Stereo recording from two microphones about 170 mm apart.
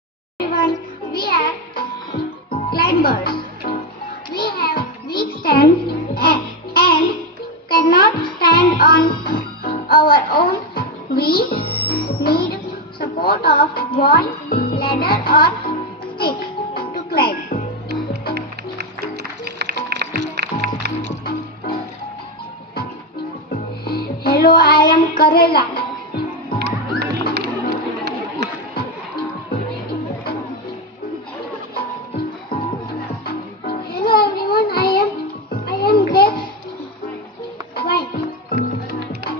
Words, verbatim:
Everyone, we are climbers. We have weak stands and, and cannot stand on our own. We need support of wall, ladder or stick to climb. Hello, I am Karela.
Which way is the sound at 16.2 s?
65° left (ahead or behind).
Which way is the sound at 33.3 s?
65° left (ahead or behind).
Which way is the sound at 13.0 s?
65° left (ahead or behind).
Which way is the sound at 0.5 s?
60° left (ahead or behind).